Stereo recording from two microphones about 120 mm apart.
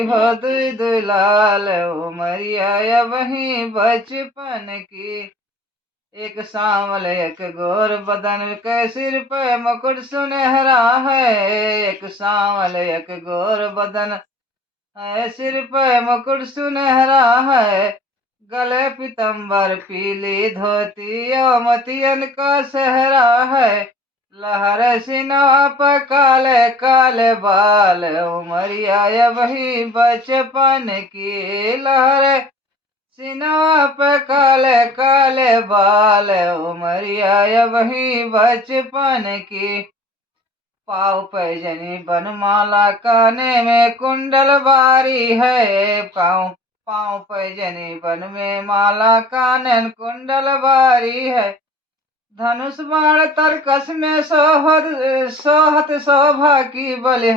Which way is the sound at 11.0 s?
40° right (ahead or behind).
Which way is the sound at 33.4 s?
40° right (ahead or behind).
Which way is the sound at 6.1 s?
40° right (ahead or behind).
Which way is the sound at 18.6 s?
45° right (ahead or behind).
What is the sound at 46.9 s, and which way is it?
Speech, 40° right (ahead or behind).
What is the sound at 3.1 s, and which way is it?
Mantra, 45° right (ahead or behind).